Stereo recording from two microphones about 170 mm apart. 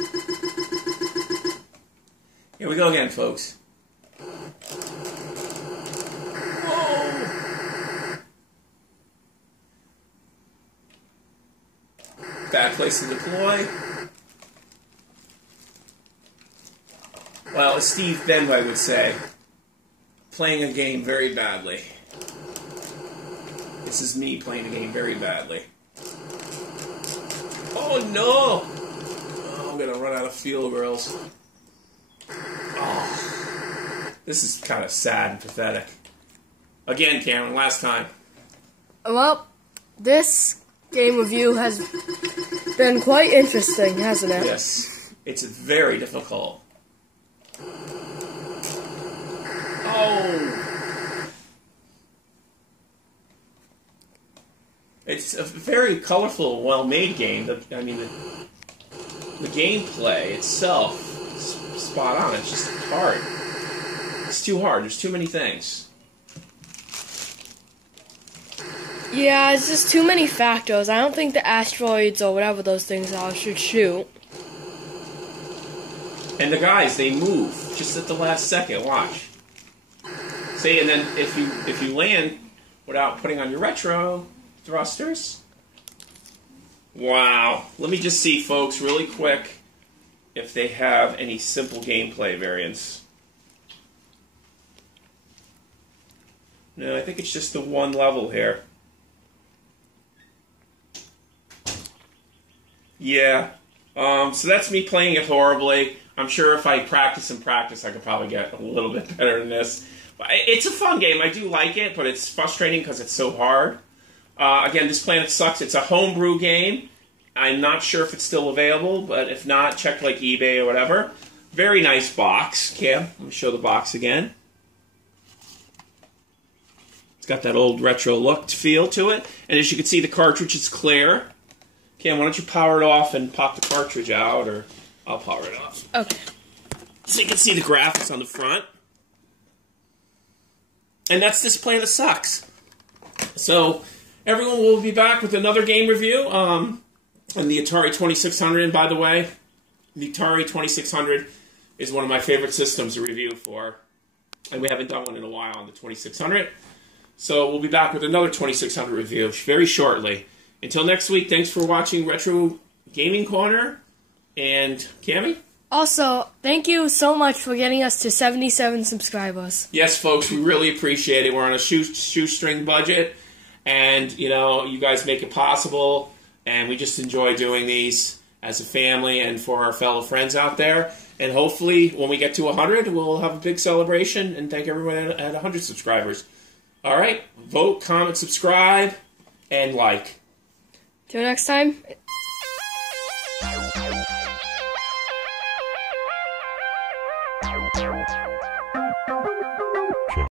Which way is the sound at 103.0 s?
45° right (ahead or behind).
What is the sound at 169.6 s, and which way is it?
Speech, 60° right (ahead or behind).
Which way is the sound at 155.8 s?
45° right (ahead or behind).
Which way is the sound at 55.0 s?
65° right (ahead or behind).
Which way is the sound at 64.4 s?
50° right (ahead or behind).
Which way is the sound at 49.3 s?
10° right (ahead or behind).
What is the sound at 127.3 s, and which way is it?
Speech, 50° right (ahead or behind).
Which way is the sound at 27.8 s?
60° right (ahead or behind).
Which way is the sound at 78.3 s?
45° right (ahead or behind).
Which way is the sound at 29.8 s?
60° right (ahead or behind).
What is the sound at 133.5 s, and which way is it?
Speech, 30° right (ahead or behind).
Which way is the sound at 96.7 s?
45° right (ahead or behind).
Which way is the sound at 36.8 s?
60° right (ahead or behind).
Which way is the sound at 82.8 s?
45° right (ahead or behind).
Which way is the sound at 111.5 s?
45° right (ahead or behind).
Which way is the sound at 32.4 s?
10° right (ahead or behind).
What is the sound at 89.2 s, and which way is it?
Speech, 45° right (ahead or behind).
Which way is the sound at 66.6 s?
20° left (ahead or behind).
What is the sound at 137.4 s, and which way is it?
Speech, 50° right (ahead or behind).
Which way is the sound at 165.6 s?
15° right (ahead or behind).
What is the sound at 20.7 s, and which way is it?
A man's voice, 65° right (ahead or behind).